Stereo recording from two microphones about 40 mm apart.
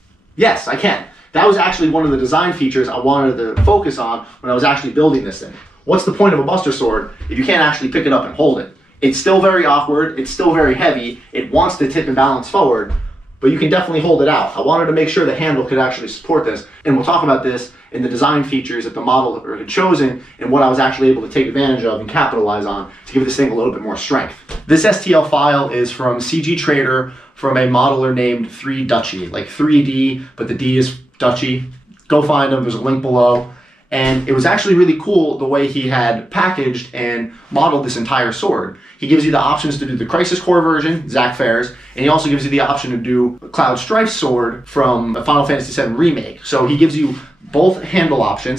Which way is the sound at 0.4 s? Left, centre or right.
Left.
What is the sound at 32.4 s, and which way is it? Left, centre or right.
Speech, centre.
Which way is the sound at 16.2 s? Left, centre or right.
Left.